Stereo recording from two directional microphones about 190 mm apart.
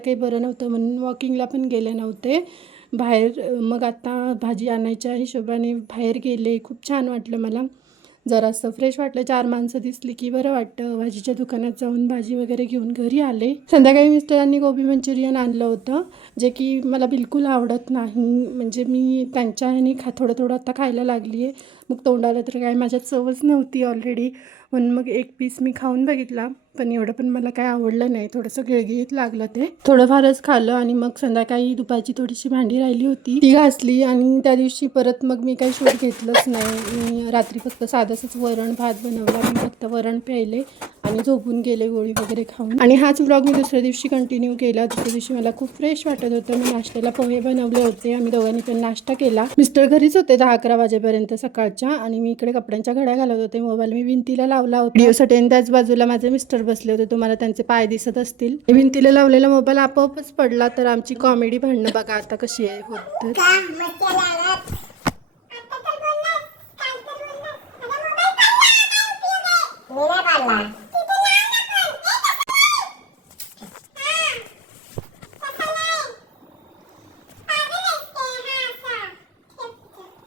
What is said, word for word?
काही बरं नव्हतं म्हणून वॉकिंगला पण गेले नव्हते बाहेर. मग आता भाजी आणायच्या हिशोबाने बाहेर गेले. खूप छान वाटलं मला, जरासं फ्रेश वाटलं. चार माणसं दिसली की बरं वाटतं. भाजीच्या दुकानात जाऊन भाजी वगैरे घेऊन घरी आले. संध्याकाळी मिस्टरांनी गोबी मंचुरियन आणलं होतं, जे की मला बिलकुल आवडत नाही. म्हणजे मी त्यांच्या ह्याने खा थोडं थोडं आता खायला लागली आहे. मग तोंडाला तर काय माझ्या चवच नव्हती ऑलरेडी, म्हणून मग एक पीस मी खाऊन बघितला, पण एवढं पण मला काय आवडलं नाही. थोडंसं गिळगिळीत लागलं ते, थोडंफारच खाल्लं. आणि मग संध्याकाळी दुपारची थोडीशी भांडी राहिली होती ती घासली. आणि त्या दिवशी परत मग मी काही शूट घेतलंच नाही. मी रात्री फक्त साधंच वरण भात बनवला. मी फक्त वरण प्यायले आणि झोपून गेले गोळी वगैरे खाऊन. आणि हाच व्लॉग मी दुसऱ्या दिवशी कंटिन्यू केला. दुसऱ्या दिवशी मला खूप फ्रेश वाटत होतं. मी नाश्त्याला पोहे बनवले होते. आम्ही दोघांनी पण नाश्ता केला. मिस्टर घरीच होते दहा अकरा वाजेपर्यंत सकाळच्या, आणि मी इकडे कपड्यांच्या घड्या घालत होते. मोबाईल मी भिंतीला लावला होता व्हिडिओसाठी, आणि त्याच बाजूला माझे मिस्टर बसले होते. तुम्हाला त्यांचे पाय दिसत असतील. भिंतीला लावलेला मोबाईल आपोआपच पडला. तर आमची कॉमेडी भांडणं बघा आता कशी आहे होत.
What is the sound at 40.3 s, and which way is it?
Speech, 30° right (ahead or behind).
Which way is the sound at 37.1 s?
25° right (ahead or behind).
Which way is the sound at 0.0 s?
30° right (ahead or behind).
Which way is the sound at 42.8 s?
35° right (ahead or behind).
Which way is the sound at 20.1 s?
30° right (ahead or behind).